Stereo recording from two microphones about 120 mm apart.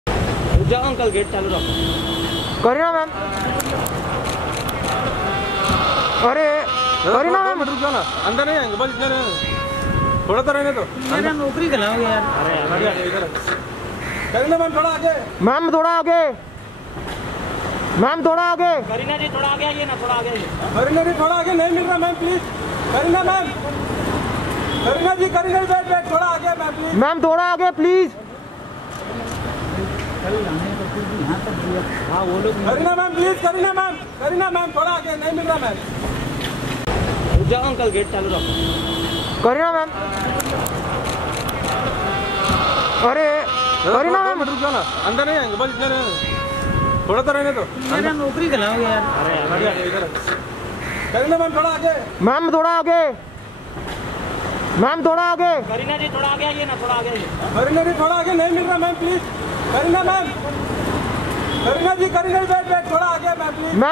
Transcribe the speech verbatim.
जाओ uncle, gate चालू रखो। करीना मैम, अरे करीना मैम रुक जाओ ना, अंदर नहीं आएंगे, बस इधर थोड़ा तो रहने दो। मेरा नौकरी कराओगे यार। अरे इधर करीना मैम थोड़ा आगे, मैम थोड़ा आगे, मैम थोड़ा आगे, करीना जी थोड़ा आगे आइए ना, थोड़ा आगे आइए। करीना जी थोड़ा आगे, नहीं मिल रहा ma'am please. Kareena ma'am, Kareena जी, करीना जी बैठ बैठ थोड़ा आगे मैम प्लीज। मैम थोड़ा आगे प्लीज। हाँ वो लोग, Kareena ma'am please, Kareena ma'am, Kareena ma'am थोड़ा आगे, नहीं मिल रहा मैम। जाओ अंकल, गेट चालू रखो। करीना मैम, अरे करीना मैम रुक जाओ ना, अंदर नहीं आएंगे, बस इधर थोड़ा तो रहने दो। मेरा नौकरी कराओगे यार। अरे इधर करीना मैम थोड़ा आगे, मैम थोड़ा आगे, मैम थोड़ा आगे, करीना जी थोड़ा आगे आइए ना, थोड़ा आगे आइए। करीना जी थोड़ा आगे, नहीं मिल रहा ma'am please. Kareena ma'am, Kareena जी, करीना जी बैठ बैठ थोड़ा आगे मैम प्लीज।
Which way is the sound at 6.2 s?
10° left (ahead or behind).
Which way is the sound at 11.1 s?
Centre (ahead or behind).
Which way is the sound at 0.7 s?
60° left (ahead or behind).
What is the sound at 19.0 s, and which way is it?
Speech, 60° left (ahead or behind).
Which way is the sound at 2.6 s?
5° left (ahead or behind).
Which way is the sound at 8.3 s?
40° left (ahead or behind).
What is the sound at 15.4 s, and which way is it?
Speech, 15° left (ahead or behind).